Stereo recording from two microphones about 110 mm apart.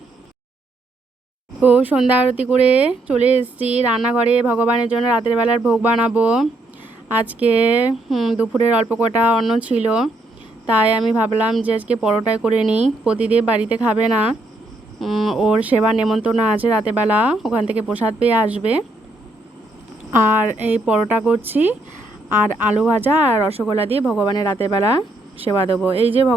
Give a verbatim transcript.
তো সন্ধ্যা আরতি করে চলে এসেছি রান্নাঘরে ভগবানের জন্য রাতের বেলার ভোগ বানাবো। আজকে দুপুরের অল্প কটা অন্ন ছিল, তাই আমি ভাবলাম যে আজকে পরোটাই করে নিই। প্রতিদিন বাড়িতে খাবে না, ওর সেবা নেমন্তন্ন আছে রাতেরবেলা, ওখান থেকে প্রসাদ পেয়ে আসবে। আর এই পরোটা করছি আর আলু ভাজা আর রসগোল্লা দিয়ে ভগবানের রাতেরবেলা সেবা দেবো। এই যে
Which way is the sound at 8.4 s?
15° right (ahead or behind).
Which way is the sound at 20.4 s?
15° right (ahead or behind).